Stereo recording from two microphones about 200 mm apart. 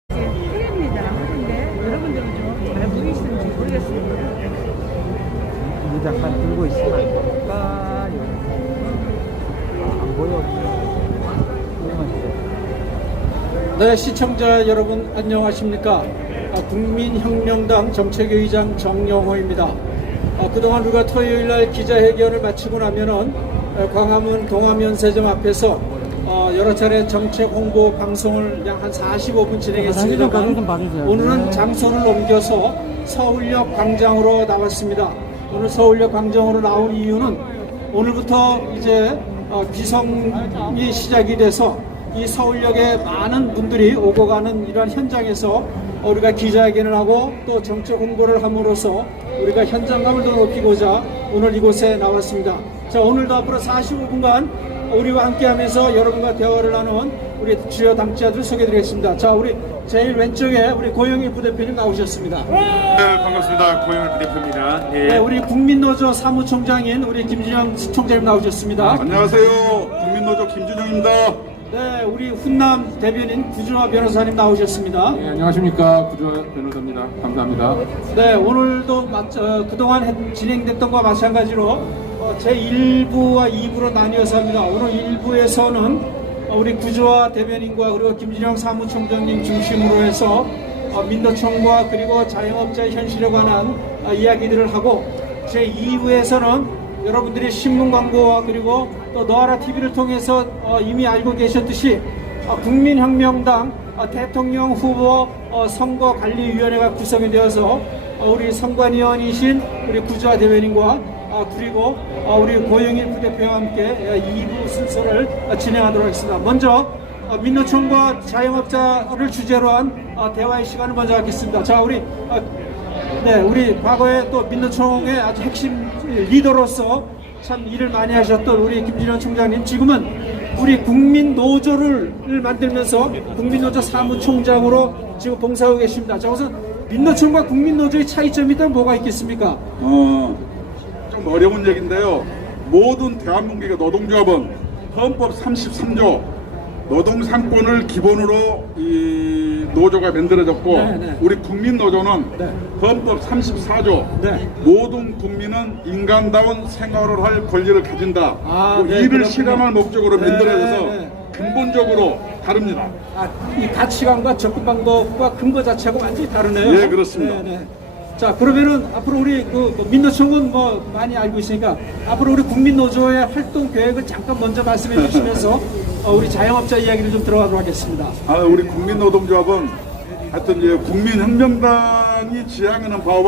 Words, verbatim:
틀립니다 하던데 여러분들은 좀 잘 보이시는지 모르겠습니다. 이 잠깐 들고 있으면 안 될까요? 아, 안 보여. 네, 시청자 여러분 안녕하십니까? 아, 국민혁명당 정책위의장 정영호입니다. 아, 그동안 우리가 토요일날 기자회견을 마치고 나면은 광화문 동화면세점 앞에서 어, 여러 차례 정책 홍보 방송을 약 한 사십오 분 진행했습니다만 오늘은 장소를 옮겨서 서울역 광장으로 나왔습니다. 오늘 서울역 광장으로 나온 이유는 오늘부터 이제 어, 귀성이 시작이 돼서 이 서울역에 많은 분들이 오고 가는 이러한 현장에서 우리가 기자회견을 하고 또 정책 홍보를 함으로써 우리가 현장감을 더 높이고자 오늘 이곳에 나왔습니다. 자, 오늘도 앞으로 사십오 분간 우리와 함께 하면서 여러분과 대화를 나눈 우리 주요 당직자들 소개해드리겠습니다. 자, 우리 제일 왼쪽에 우리 고영일 부대표님 나오셨습니다. 네, 반갑습니다. 고영일 부대표입니다. 네. 네, 우리 국민노조 사무총장인 우리 김준영 총장님 나오셨습니다. 아, 안녕하세요. 국민노조 김준영입니다. 네, 우리 훈남 대변인 구준화 변호사님 나오셨습니다. 네, 안녕하십니까. 구준화 변호사입니다. 감사합니다. 네, 오늘도 어, 그동안 진행됐던 것과 마찬가지로 어, 제일 부와 이 부로 나뉘어서 합니다. 오늘 일 부에서는 어, 우리 구준화 대변인과 그리고 김준영 사무총장님 중심으로 해서 어, 민노총과 그리고 자영업자의 현실에 관한 어, 이야기들을 하고 제이 부에서는 여러분들이 신문 광고와 그리고 또 너하라 티비를 통해서 어, 이미 알고 계셨듯이 어, 국민혁명당 어, 대통령 후보 어, 선거관리위원회가 구성이 되어서 어, 우리 선관위원이신 우리 구준화 대변인과 어, 그리고 어, 우리 고영일 부대표와 함께 어, 이 부 순서를 어, 진행하도록 하겠습니다. 먼저 어, 민노총과 자영업자를 주제로 한 어, 대화의 시간을 먼저 갖겠습니다. 자, 우리 어, 네, 우리 과거에 또 민노총의 아주 핵심 리더로서 참 일을 많이 하셨던 우리 김준영 총장님, 지금은 우리 국민노조를 만들면서 국민노조 사무총장으로 지금 봉사하고 계십니다. 자, 우선 민노총과 국민노조의 차이점이 또 뭐가 있겠습니까? 어, 좀 어려운 얘기인데요. 모든 대한민국의 노동조합은 헌법 삼십삼 조 노동상권을 기본으로 이 노조가 만들어졌고, 네, 네. 우리 국민노조는 네. 헌법 삼십사 조 네. 모든 국민은 인간다운 생활을 할 권리를 가진다. 아, 네, 이를 실현할 목적으로 네, 만들어져서 네, 네. 근본적으로 다릅니다. 아, 이 가치관과 접근 방법과 근거 자체가 완전히 다르네요. 네, 그렇습니다. 네, 네. 자, 그러면은 앞으로 우리 그 민노총은 뭐 많이 알고 있으니까 앞으로 우리 국민노조의 활동 계획을 잠깐 먼저 말씀해 주시면서 어, 우리 자영업자 이야기를 좀 들어가도록 하겠습니다. 아, 우리 국민노동조합은 하여튼 이제 국민혁명당이 지향하는 바와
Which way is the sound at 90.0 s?
50° right (ahead or behind).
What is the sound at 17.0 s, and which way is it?
Speech, 50° right (ahead or behind).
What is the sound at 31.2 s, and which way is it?
A man's voice, 50° right (ahead or behind).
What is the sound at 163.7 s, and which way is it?
Speech, 55° right (ahead or behind).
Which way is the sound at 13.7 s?
50° right (ahead or behind).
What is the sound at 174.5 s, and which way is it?
Speech, 55° right (ahead or behind).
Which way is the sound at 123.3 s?
55° right (ahead or behind).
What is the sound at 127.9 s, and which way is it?
A man's voice, 55° right (ahead or behind).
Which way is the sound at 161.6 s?
55° right (ahead or behind).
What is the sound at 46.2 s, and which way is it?
A man's voice, 50° right (ahead or behind).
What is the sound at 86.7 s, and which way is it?
Speech, 50° right (ahead or behind).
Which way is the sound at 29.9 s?
25° left (ahead or behind).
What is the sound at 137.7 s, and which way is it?
A man's voice, 55° right (ahead or behind).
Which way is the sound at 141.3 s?
55° right (ahead or behind).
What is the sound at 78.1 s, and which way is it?
Speech, 50° right (ahead or behind).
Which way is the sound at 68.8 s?
50° right (ahead or behind).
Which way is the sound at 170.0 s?
55° right (ahead or behind).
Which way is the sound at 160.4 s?
55° right (ahead or behind).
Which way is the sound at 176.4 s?
60° right (ahead or behind).